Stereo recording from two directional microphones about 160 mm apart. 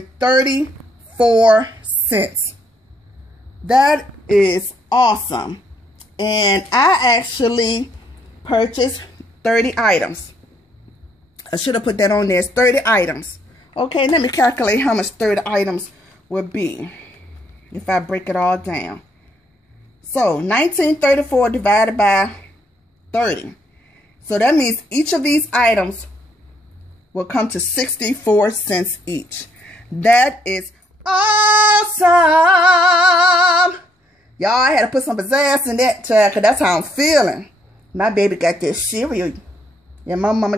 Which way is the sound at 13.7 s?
30° left (ahead or behind).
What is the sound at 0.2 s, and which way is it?
Speech, 25° right (ahead or behind).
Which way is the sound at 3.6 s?
5° right (ahead or behind).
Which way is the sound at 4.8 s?
30° left (ahead or behind).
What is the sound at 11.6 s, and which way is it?
Speech, 30° left (ahead or behind).